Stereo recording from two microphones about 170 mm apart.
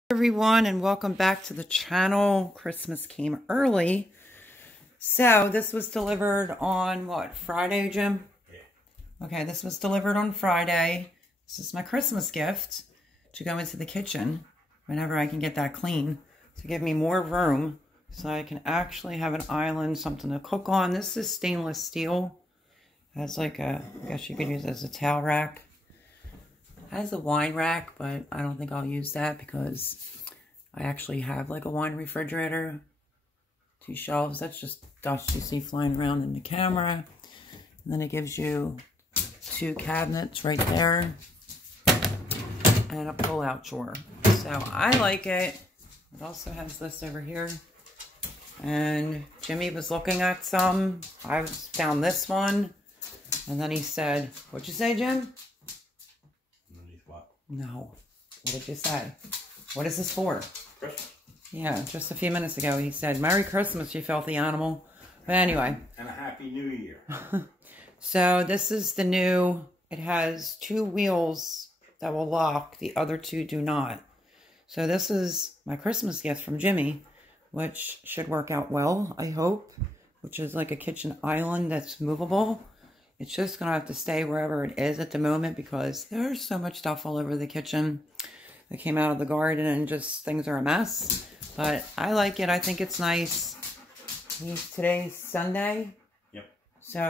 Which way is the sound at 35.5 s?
25° left (ahead or behind).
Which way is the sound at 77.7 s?
10° right (ahead or behind).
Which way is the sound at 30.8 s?
5° left (ahead or behind).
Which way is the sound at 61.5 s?
10° right (ahead or behind).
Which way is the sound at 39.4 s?
10° left (ahead or behind).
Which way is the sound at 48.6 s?
5° left (ahead or behind).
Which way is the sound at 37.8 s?
20° left (ahead or behind).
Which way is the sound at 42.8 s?
Centre (ahead or behind).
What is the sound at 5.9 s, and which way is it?
Speech, 5° right (ahead or behind).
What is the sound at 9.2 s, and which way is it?
Speech, centre (ahead or behind).